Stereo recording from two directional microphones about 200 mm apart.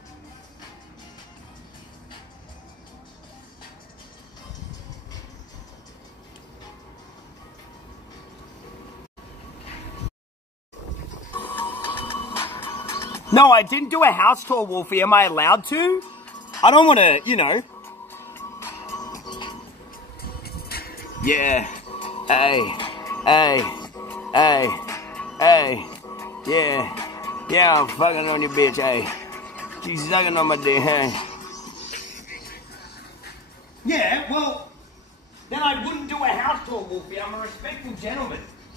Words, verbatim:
No, I didn't do a house tour, Wolfie. Am I allowed to? I don't want to, you know. Yeah. Hey. Hey. Hey. Hey. Yeah. Yeah, I'm fucking on your bitch, hey. She's sucking on my dick, hey. Yeah, well, then I wouldn't do a house tour, Wolfie. I'm a respectful gentleman.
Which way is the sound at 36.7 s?
25° left (ahead or behind).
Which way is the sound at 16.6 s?
25° left (ahead or behind).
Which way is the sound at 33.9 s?
40° left (ahead or behind).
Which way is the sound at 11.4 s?
10° left (ahead or behind).